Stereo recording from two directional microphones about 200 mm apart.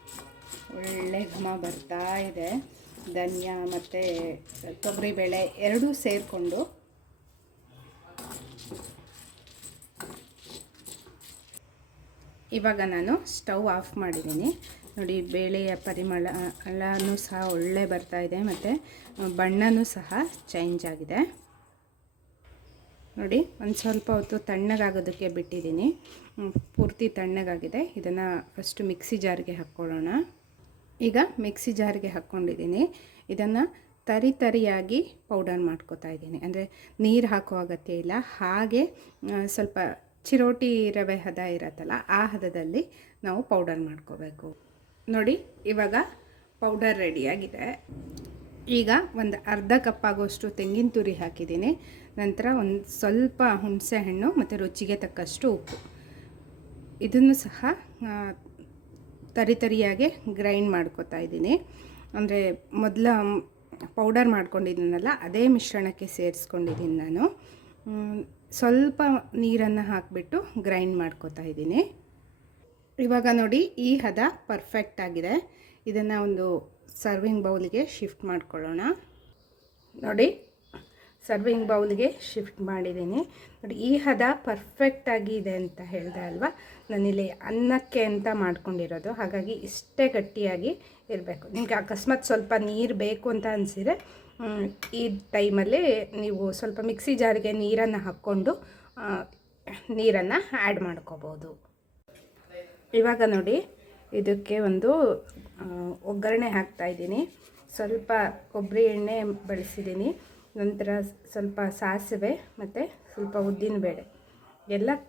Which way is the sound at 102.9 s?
10° left (ahead or behind).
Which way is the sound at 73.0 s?
45° right (ahead or behind).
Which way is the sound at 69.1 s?
50° right (ahead or behind).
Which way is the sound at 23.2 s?
50° right (ahead or behind).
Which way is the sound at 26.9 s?
50° right (ahead or behind).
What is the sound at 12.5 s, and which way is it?
Speech, 50° right (ahead or behind).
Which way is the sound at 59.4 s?
50° right (ahead or behind).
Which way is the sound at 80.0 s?
5° left (ahead or behind).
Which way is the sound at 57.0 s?
50° right (ahead or behind).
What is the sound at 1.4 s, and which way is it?
Speech, 35° right (ahead or behind).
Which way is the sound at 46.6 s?
55° right (ahead or behind).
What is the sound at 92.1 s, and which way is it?
Speech, 5° left (ahead or behind).